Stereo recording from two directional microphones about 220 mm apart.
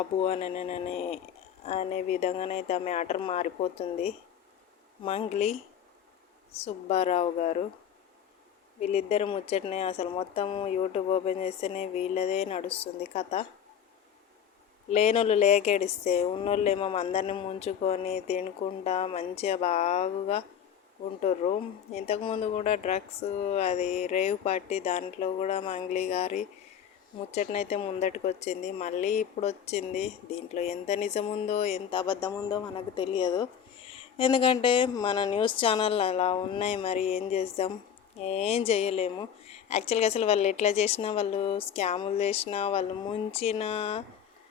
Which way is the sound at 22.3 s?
25° left (ahead or behind).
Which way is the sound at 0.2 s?
25° left (ahead or behind).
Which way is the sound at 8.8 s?
30° left (ahead or behind).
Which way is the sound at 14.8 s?
30° left (ahead or behind).